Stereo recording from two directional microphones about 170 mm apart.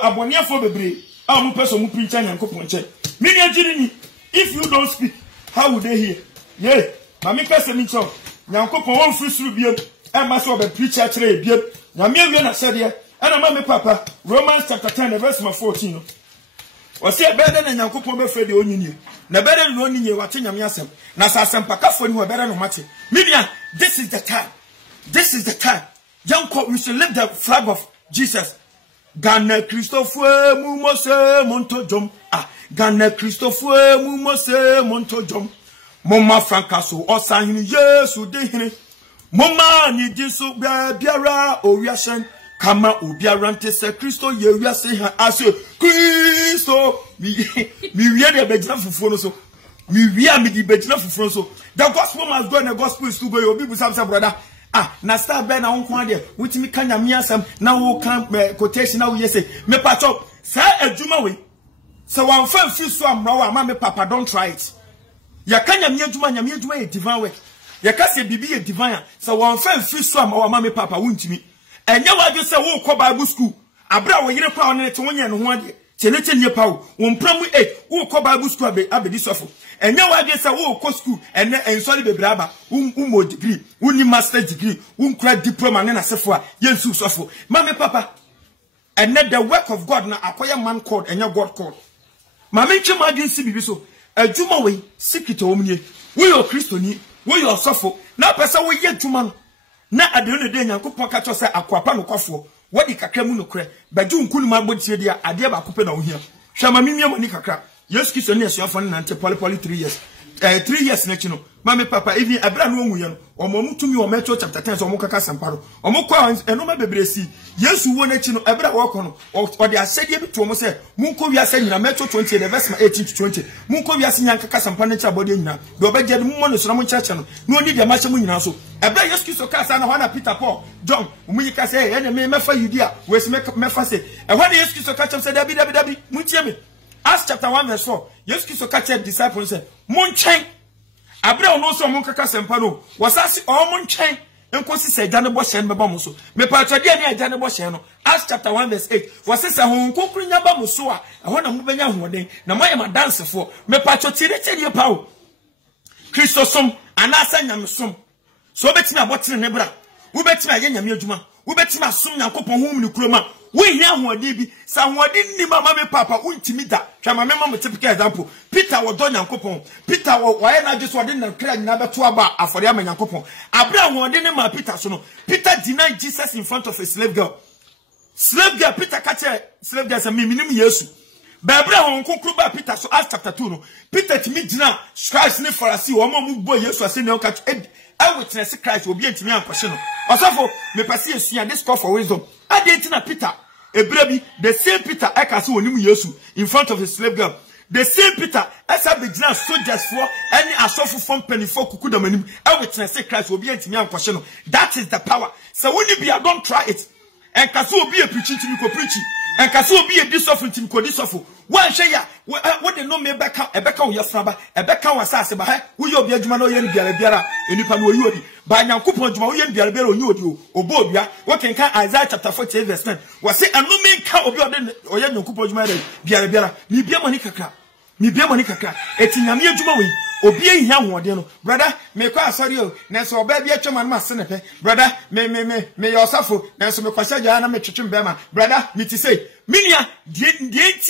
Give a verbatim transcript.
aboniafo bebre a mo person mo preacher Nyankopon che me ni agiri ni if you don't speak how would they hear yeah ma me person mi cho Nyankopon won free suru biem e ma so be preacher kire biem nyame awie na sede e na ma me papa Romans chapter ten verse fourteen no o se be de na Nyankopon be frede onyinye na be de no onyinye wate nyame asem na sa asem pakafo ni ho be de no mate media this is the time this is the time Yanko we should lift the flag of Jesus Gane Christophe mu mose monto jom ah Gane Christophe mu mose monto jom Mama Francaso osahini Yesu de hini Mama ni jisu biara owiashen kama obiara nte se Kristo ye wiase ha ase Kristo mi mi wie de bejina fufuo no so mi wie mi di bejina fufuo so the gospel must go and the gospel is to go your people say brother ah na star be na won kwa de wutimi kanya mi asam na wo kan quotation na wo yese me pacho say adwuma we say wan fa fi so amra wa ma me papa don't try it ya kanya mi adwuma nya mi adwuma e divine work ya ka se bibi e divine say wan fa fi so amra wa ma me papa wuntimi enya wa de say wo ko bible school abra wo yire kwa ne te wonye no ho ade chele chele pa wo won pramu eight wo ko bible school abe abedi sofo enya wa de say wo ko school ene ensori bebraba um um degree uni master degree un kra diploma ne na sefo a yensu sofo mama papa ene the work of God na akoya man called enya God called mama nchi ma de nsi bibi so adwuma we secret omnie we your Christoni we your sofo na pesa we ye adwuma no na ade no de Nyankopon ka cho say akwapa no kwafo wadi kakra mu no kre baju nkunu ma bodie dia ade ba kope na ohia hwa mama mimia mani kakra yes kiso ne esuafo na nte poli poli three years eh three years next no mama papa even abra no onwu ye no omo mutumi o Matthew chapter ten so omo kaka samparo omo kwa eno ma bebresi yesu wo na chi no abra wo ko no o de asede bi to omo se munko wi asa nyina Matthew twenty the verse eighteen to twenty munko wi asa nyanka kaka samparo na cha bode nyina do obeje de mo no so na mo chacha no no ni de ma che mo nyina so abra yesu kiso kasa na wana Peter Paul John omunyi kasa e na me mefa Judea we se mefa se e wana yesu kiso kacha se dabi dabi dabi muntie me Acts chapter one verse four yesu kiso kacha disciples say munchen abra ono so mon kaka sempa no wasase o mon chen enkosi se gya ne bo hye ne ba mo so me pa twade ne gya ne bo hye no Acts chapter one verse eight wasase ho nkokuru nya ba mo so a ho na mo benya hoden na mo yema dance fo me pa twotire tire pa o Kristo som anasa nyam som so betimi abotire ne bra wo betimi aye nyame adwuma wo betimi asom Nyankopon hom ne kuroma wo hia hoden bi sa hoden ni mama me papa untimi da hwa mama me typical example Peter wo do Nyankopon Peter wo waye na just wode na kra nyina beto aba afore ama Nyankopon abra hoden ni ma Peter so no Peter denied Jesus in front of a slave girl slave girl Peter kache slave girl say me minim Yesu ba abra hon kokru ba Peter so Acts chapter two no Peter timi dina Christ ni Pharisee wo ma mu bo Yesu ase ne o kache I witness Christ will be ntimi ankwahye no osofo me pese esua this call for wisdom ade na Peter Ebrebi, the same Peter ekase wonimu Yesu in front of the slave girl. The same Peter esa begina soldiers for any asofo from penifo kuku da manim. I witness Christ will be ntimi ankwahye no. That is the power. So when you be don't try it. And kase obi e preaching to me ko preaching. And kase obi e disofu ntimi ko disofu. Wan hwe ya what they know me beka ebeka wo yafraba ebeka wo asase ba he wo ye obi adwuma no ye biara biara enipa no oyi odi ba Nyankopon adwuma wo ye biara biara oyi odi o obo obia wo kenka Isaiah chapter forty-eight verse ten wo say anu me nka obi odi oye Nyankopon adwuma biara biara ni bia mani kakra ni bia mani kakra etinyame adwuma we obi ehia hoode no brother me kwa asori o na so oba bia twema no ase ne pe brother me me me me yosafo na so me kwasha ja na me twetwe mbema brother me ti say minia die die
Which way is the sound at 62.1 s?
15° left (ahead or behind).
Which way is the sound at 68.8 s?
15° left (ahead or behind).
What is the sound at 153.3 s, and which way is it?
A man's voice, 15° left (ahead or behind).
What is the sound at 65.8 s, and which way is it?
A man's voice, 10° left (ahead or behind).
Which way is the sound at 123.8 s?
15° left (ahead or behind).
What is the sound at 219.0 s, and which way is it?
A man's voice, 10° left (ahead or behind).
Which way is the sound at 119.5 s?
15° left (ahead or behind).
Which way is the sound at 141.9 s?
15° left (ahead or behind).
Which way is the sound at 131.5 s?
15° left (ahead or behind).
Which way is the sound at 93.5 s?
10° left (ahead or behind).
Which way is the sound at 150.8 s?
15° left (ahead or behind).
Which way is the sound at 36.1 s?
15° left (ahead or behind).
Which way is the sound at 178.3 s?
15° left (ahead or behind).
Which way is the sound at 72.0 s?
15° left (ahead or behind).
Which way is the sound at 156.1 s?
10° left (ahead or behind).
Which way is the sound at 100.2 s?
10° left (ahead or behind).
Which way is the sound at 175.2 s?
15° left (ahead or behind).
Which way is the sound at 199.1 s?
15° left (ahead or behind).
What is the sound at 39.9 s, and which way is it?
A man's voice, 15° left (ahead or behind).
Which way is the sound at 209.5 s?
10° left (ahead or behind).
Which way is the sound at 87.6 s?
15° left (ahead or behind).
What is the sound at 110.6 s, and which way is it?
Speech, 15° left (ahead or behind).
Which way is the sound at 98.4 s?
15° left (ahead or behind).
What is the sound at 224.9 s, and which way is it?
A man's voice, 15° left (ahead or behind).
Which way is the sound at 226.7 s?
10° left (ahead or behind).